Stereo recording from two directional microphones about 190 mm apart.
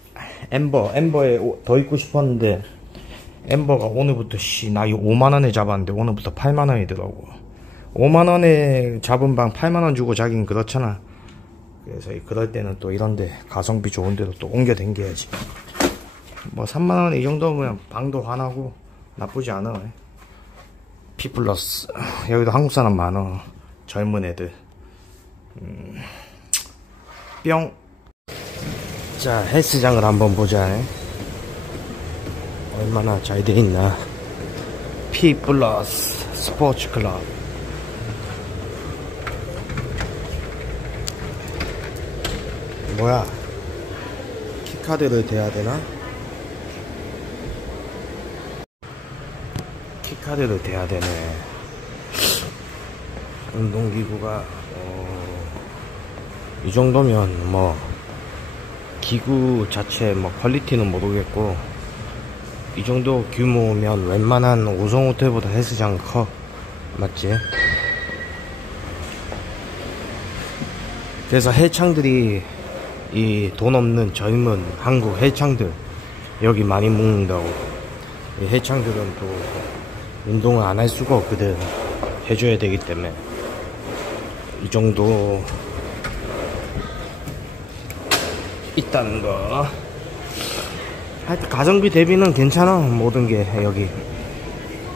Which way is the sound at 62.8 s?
5° left (ahead or behind).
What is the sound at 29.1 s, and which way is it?
Speech, 25° left (ahead or behind).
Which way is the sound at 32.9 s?
30° left (ahead or behind).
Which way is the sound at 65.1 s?
10° left (ahead or behind).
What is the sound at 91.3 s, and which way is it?
Speech, 10° left (ahead or behind).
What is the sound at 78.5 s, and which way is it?
Speech, 30° left (ahead or behind).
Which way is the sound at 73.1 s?
Centre (ahead or behind).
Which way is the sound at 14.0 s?
5° left (ahead or behind).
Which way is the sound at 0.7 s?
15° right (ahead or behind).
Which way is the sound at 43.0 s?
Centre (ahead or behind).